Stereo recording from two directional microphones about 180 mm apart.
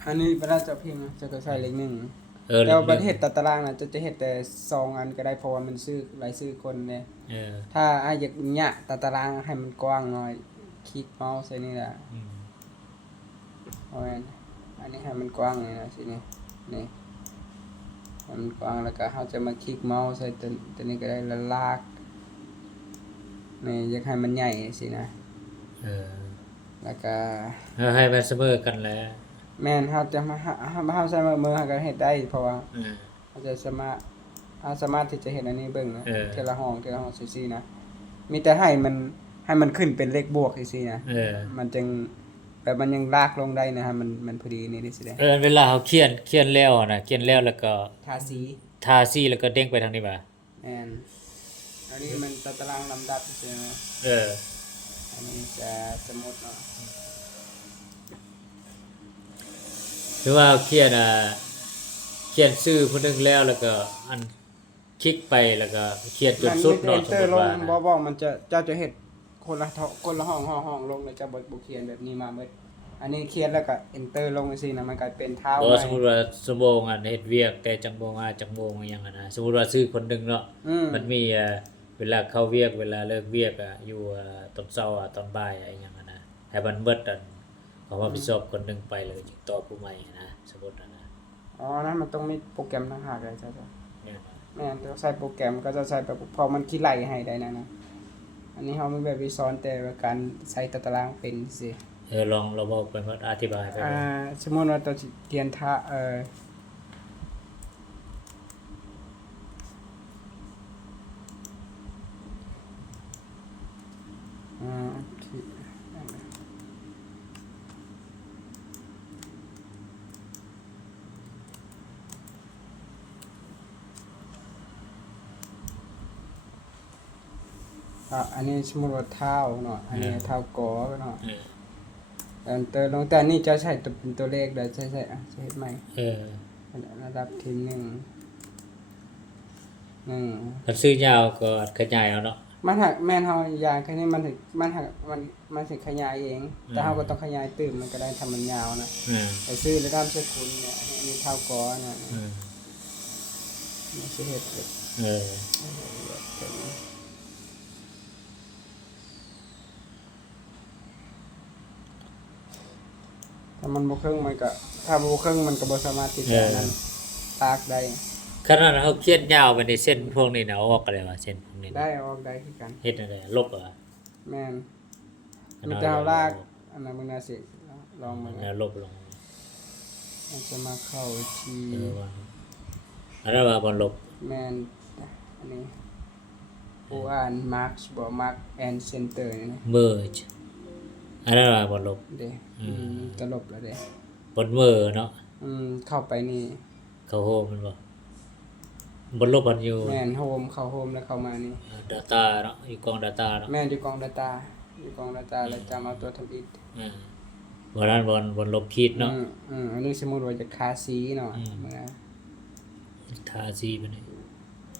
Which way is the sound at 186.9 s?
25° right (ahead or behind).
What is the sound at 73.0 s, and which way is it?
Speech, 20° right (ahead or behind).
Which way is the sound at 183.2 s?
30° right (ahead or behind).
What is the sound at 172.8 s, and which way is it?
A man's voice, 30° right (ahead or behind).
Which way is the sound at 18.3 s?
25° right (ahead or behind).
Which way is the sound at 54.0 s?
25° right (ahead or behind).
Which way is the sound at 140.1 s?
25° right (ahead or behind).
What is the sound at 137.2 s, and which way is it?
Speech, 20° right (ahead or behind).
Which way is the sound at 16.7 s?
25° right (ahead or behind).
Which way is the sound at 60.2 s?
25° right (ahead or behind).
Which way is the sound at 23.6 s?
25° right (ahead or behind).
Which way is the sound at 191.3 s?
30° right (ahead or behind).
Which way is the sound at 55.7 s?
20° right (ahead or behind).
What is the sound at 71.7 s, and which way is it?
Speech, 20° right (ahead or behind).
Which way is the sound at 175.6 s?
25° right (ahead or behind).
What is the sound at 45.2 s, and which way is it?
Speech, 25° right (ahead or behind).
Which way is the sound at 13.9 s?
25° right (ahead or behind).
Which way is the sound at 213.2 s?
35° right (ahead or behind).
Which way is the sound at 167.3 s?
20° right (ahead or behind).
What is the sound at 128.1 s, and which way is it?
Speech, 20° right (ahead or behind).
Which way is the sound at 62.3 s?
25° right (ahead or behind).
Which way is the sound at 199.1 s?
35° right (ahead or behind).